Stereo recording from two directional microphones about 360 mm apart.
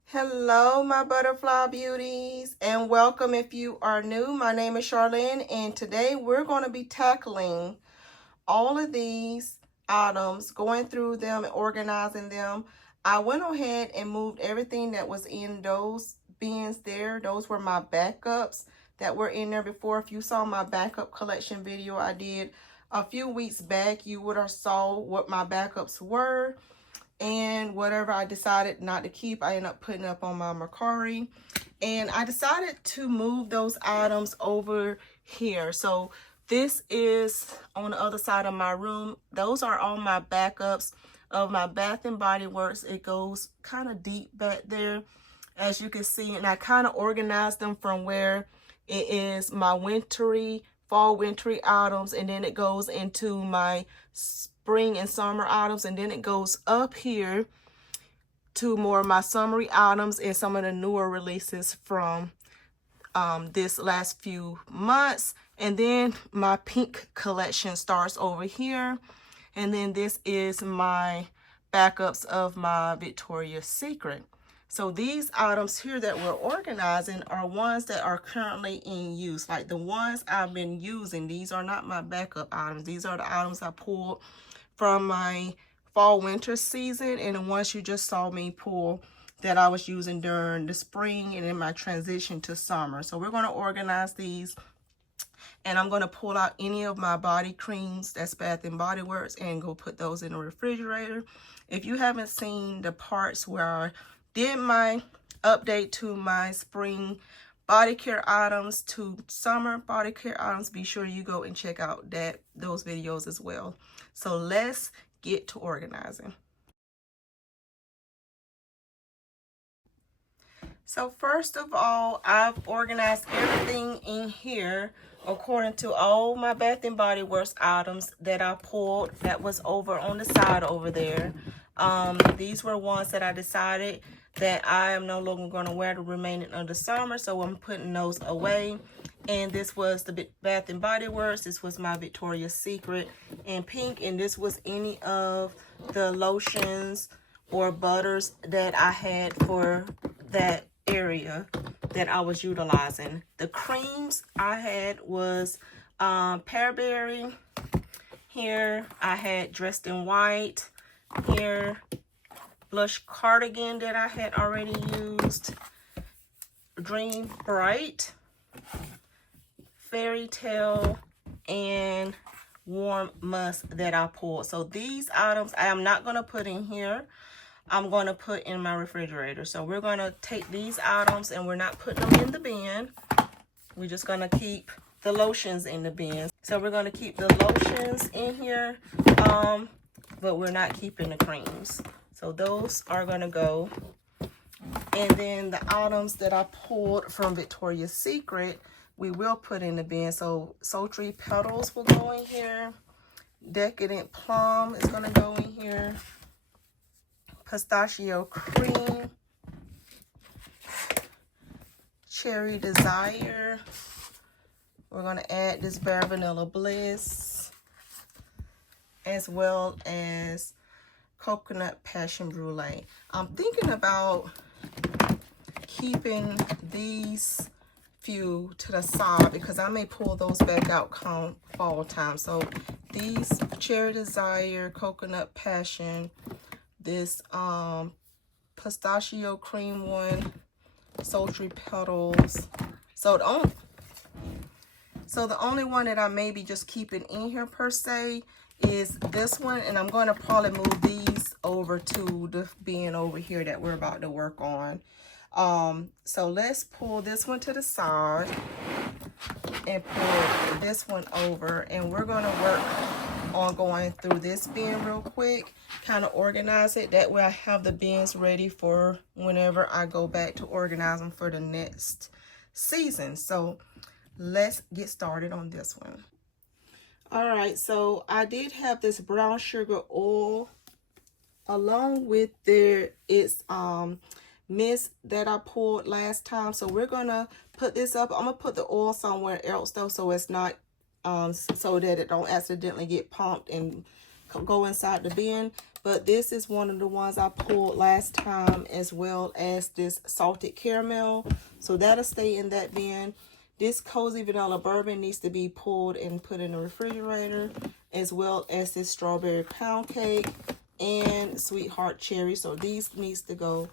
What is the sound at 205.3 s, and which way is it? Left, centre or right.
Speech, centre.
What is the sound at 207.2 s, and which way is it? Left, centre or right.
Speech, centre.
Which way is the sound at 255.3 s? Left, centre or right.
Centre.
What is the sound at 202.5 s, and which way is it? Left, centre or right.
Speech, centre.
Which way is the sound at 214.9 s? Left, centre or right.
Centre.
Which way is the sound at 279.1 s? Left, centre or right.
Centre.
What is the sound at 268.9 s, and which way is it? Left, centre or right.
Speech, centre.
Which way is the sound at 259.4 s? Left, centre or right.
Centre.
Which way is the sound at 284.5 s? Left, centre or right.
Centre.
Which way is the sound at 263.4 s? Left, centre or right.
Centre.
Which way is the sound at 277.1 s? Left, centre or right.
Centre.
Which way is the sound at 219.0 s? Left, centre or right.
Centre.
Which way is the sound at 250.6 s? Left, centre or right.
Centre.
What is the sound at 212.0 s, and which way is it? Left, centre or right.
Speech, centre.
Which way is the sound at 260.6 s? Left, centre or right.
Centre.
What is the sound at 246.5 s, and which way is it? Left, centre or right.
Speech, centre.